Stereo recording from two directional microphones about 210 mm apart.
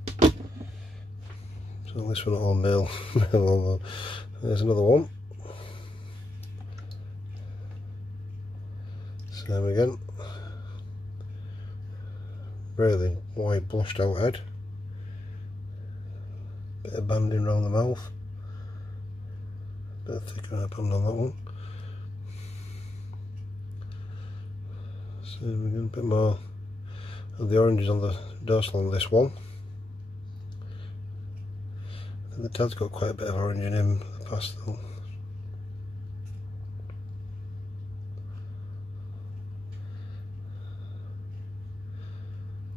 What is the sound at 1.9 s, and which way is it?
Speech, 30° left (ahead or behind).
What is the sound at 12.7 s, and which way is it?
Speech, 20° left (ahead or behind).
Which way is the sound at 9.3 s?
20° left (ahead or behind).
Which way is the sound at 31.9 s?
25° left (ahead or behind).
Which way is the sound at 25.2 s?
25° left (ahead or behind).